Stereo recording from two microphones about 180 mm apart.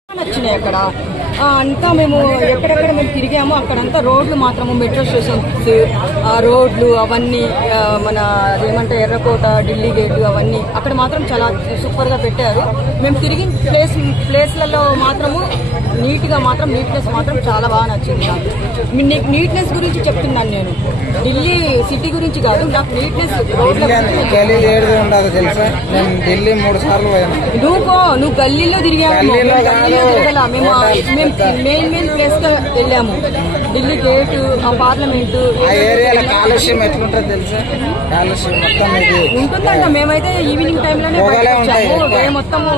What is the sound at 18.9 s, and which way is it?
Speech, 35° left (ahead or behind).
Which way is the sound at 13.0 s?
30° left (ahead or behind).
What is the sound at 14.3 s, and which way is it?
Speech, 35° left (ahead or behind).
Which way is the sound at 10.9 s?
25° left (ahead or behind).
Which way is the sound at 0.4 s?
35° left (ahead or behind).